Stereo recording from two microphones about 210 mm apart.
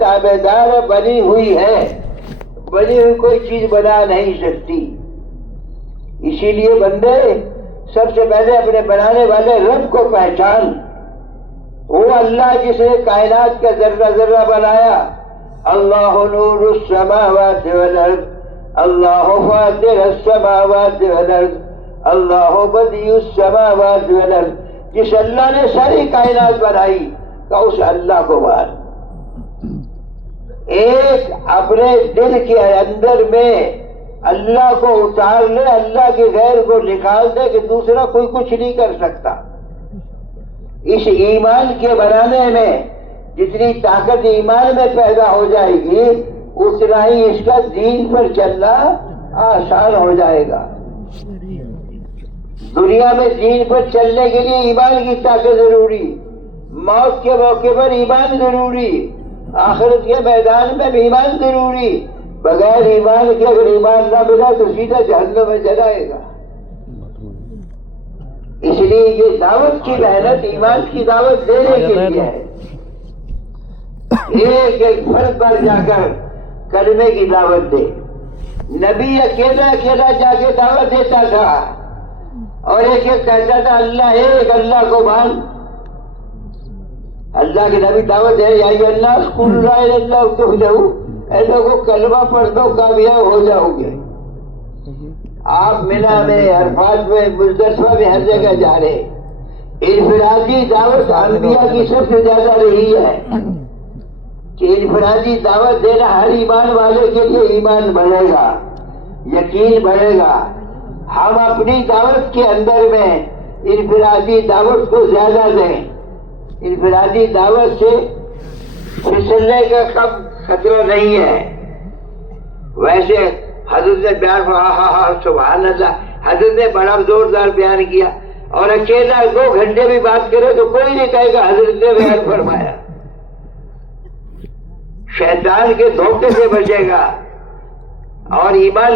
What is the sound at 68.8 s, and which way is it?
A man's voice, 30° left (ahead or behind).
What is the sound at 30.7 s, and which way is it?
A man's voice, 30° left (ahead or behind).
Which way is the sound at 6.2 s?
30° left (ahead or behind).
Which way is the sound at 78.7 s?
35° left (ahead or behind).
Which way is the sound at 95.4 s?
25° left (ahead or behind).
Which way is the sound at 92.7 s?
25° left (ahead or behind).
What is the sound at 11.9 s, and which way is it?
A man's voice, 30° left (ahead or behind).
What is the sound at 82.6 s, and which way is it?
A man's voice, 25° left (ahead or behind).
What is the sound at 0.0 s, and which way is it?
A man's voice, 30° left (ahead or behind).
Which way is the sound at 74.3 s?
30° left (ahead or behind).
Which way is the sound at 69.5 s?
30° left (ahead or behind).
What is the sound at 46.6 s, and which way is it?
A man's voice, 30° left (ahead or behind).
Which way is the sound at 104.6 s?
25° left (ahead or behind).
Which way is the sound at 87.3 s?
25° left (ahead or behind).